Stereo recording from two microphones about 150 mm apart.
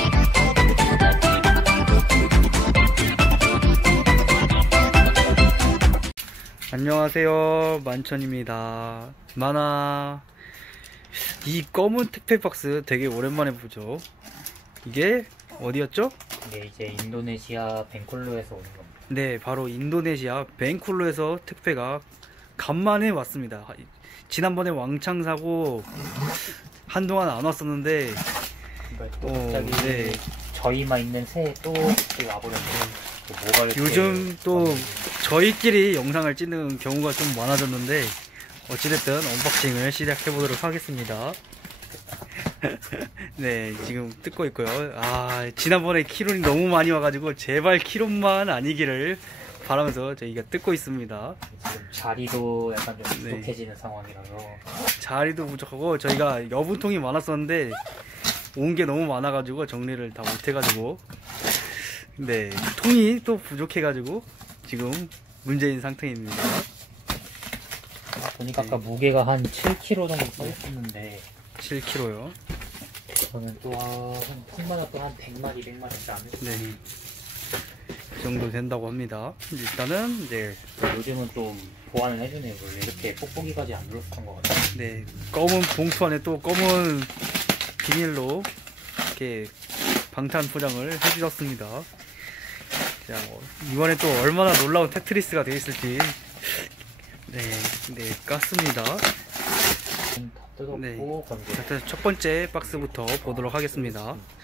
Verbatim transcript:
안녕하세요, 만천입니다. 만화. 이 검은 택배 박스 되게 오랜만에 보죠. 이게 어디였죠? 네, 이제 인도네시아 벤콜로에서 오는 겁니다. 네, 바로 인도네시아 벤콜로에서 택배가 간만에 왔습니다. 지난번에 왕창 사고 한동안 안 왔었는데 또 갑자기 어, 네. 저희만 있는 새해 또 와버렸네요. 요즘 또 저희끼리 영상을 찍는 경우가 좀 많아졌는데 어찌됐든 언박싱을 시작해보도록 하겠습니다. 네, 지금 뜯고 있고요. 아, 지난번에 키론이 너무 많이 와가지고 제발 키론만 아니기를 바라면서 저희가 뜯고 있습니다. 지금 자리도 약간 좀 부족해지는 네. 상황이라서 자리도 부족하고 저희가 여분통이 많았었는데 온 게 너무 많아가지고 정리를 다 못해가지고 네, 통이 또 부족해가지고 지금 문제인 상태입니다. 보니까 네. 아까 무게가 한 칠 킬로그램 정도 써있었는데 칠 킬로그램요? 저는 또 한 통마다 또 한 백 마리, 백 마리씩 안 해요. 네, 그 정도 된다고 합니다. 일단은 이제 요즘은 또 보완을 해주네요. 원래 이렇게 뽁뽁이까지 안 들었던 것 같아요. 네, 검은 봉투 안에 또 검은 비닐로 이렇게 방탄 포장을 해주셨습니다. 자, 이번에 또 얼마나 놀라운 테트리스가 되어 있을지 네, 네, 깠습니다. 다 뜯었고, 네, 첫 번째 박스부터 보도록 하겠습니다.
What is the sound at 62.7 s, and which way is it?
Speech, 5° right (ahead or behind).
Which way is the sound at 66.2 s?
10° right (ahead or behind).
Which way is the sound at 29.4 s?
15° right (ahead or behind).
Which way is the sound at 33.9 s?
5° right (ahead or behind).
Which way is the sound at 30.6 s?
20° right (ahead or behind).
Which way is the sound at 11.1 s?
5° left (ahead or behind).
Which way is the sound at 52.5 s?
35° right (ahead or behind).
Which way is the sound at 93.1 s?
10° right (ahead or behind).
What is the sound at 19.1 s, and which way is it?
Speech, 5° left (ahead or behind).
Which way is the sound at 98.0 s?
5° right (ahead or behind).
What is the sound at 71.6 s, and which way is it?
Speech, 5° right (ahead or behind).